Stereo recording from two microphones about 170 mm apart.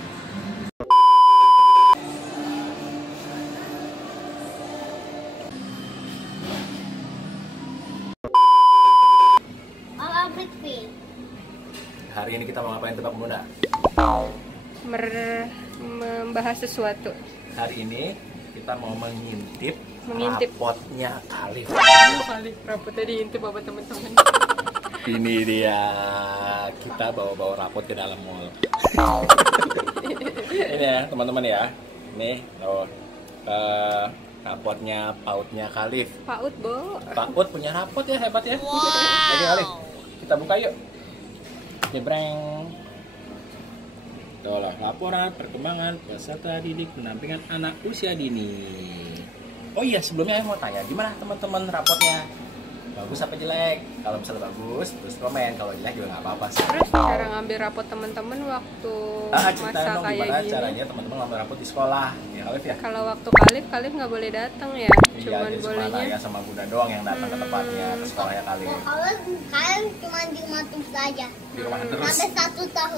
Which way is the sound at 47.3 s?
65° right (ahead or behind).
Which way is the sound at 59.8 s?
5° right (ahead or behind).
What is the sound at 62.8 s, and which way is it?
Speech, centre (ahead or behind).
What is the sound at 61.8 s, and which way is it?
Speech, 15° right (ahead or behind).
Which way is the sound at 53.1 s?
20° right (ahead or behind).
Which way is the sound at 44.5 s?
50° right (ahead or behind).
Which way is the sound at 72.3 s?
Centre (ahead or behind).